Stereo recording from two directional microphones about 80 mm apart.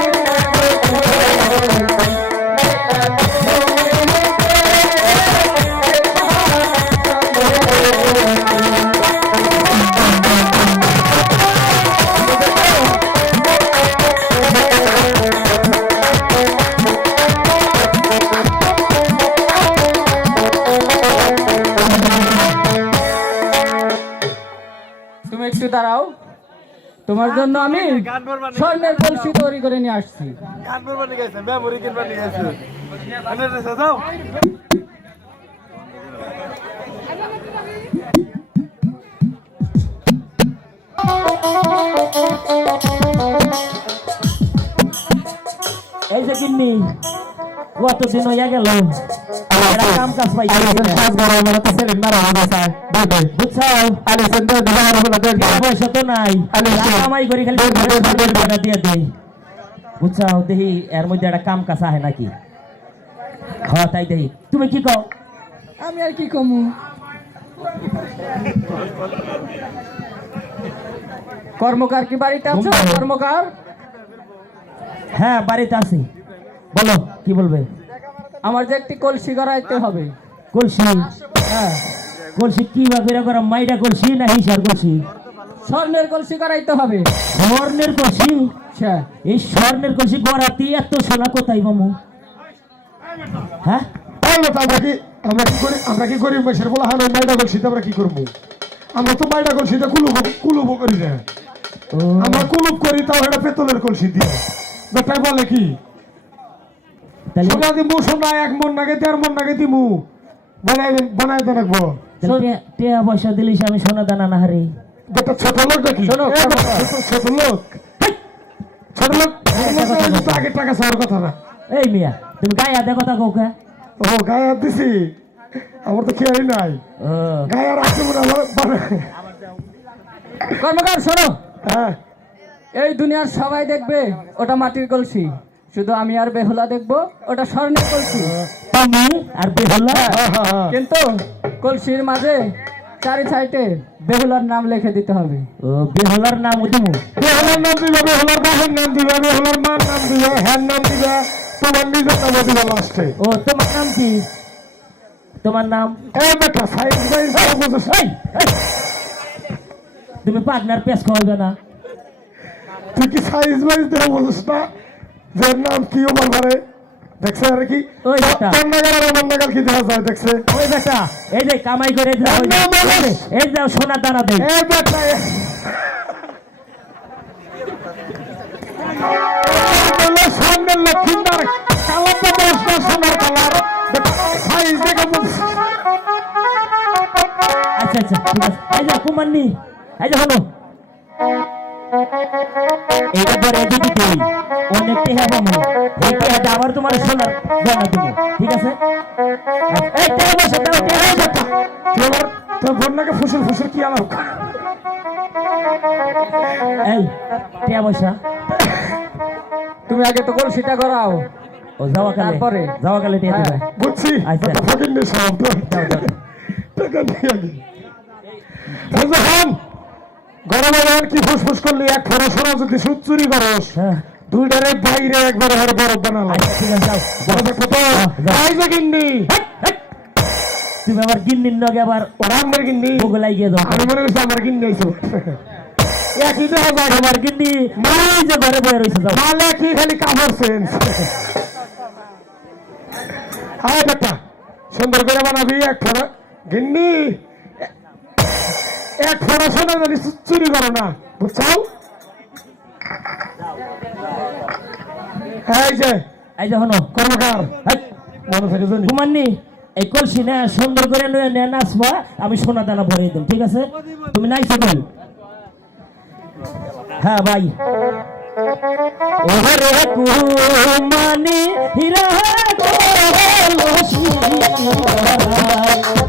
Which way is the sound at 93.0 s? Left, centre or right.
Right.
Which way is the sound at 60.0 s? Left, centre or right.
Right.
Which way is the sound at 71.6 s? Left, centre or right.
Right.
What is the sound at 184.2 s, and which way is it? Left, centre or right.
Music, right.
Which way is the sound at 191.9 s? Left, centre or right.
Right.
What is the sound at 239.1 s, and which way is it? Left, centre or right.
A man's voice, right.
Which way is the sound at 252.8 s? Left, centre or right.
Right.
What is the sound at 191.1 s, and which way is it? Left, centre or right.
Music, right.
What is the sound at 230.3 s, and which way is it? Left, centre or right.
Music, right.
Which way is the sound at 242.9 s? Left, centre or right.
Right.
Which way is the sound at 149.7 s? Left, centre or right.
Right.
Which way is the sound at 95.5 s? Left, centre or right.
Right.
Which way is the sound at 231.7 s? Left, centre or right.
Right.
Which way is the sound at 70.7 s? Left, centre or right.
Right.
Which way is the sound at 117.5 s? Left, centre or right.
Right.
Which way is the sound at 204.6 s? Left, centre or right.
Right.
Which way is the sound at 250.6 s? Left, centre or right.
Right.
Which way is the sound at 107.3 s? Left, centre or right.
Right.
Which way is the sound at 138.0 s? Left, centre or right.
Right.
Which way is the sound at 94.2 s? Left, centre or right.
Right.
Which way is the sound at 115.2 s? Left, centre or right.
Right.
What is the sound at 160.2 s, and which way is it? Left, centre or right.
Speech, right.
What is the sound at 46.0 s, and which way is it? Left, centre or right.
Speech, right.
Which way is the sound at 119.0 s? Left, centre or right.
Right.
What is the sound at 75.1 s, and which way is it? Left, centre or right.
A man's voice, right.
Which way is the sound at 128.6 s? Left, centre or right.
Right.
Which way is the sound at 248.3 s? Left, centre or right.
Right.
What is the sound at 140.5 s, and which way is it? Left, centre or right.
Speech, right.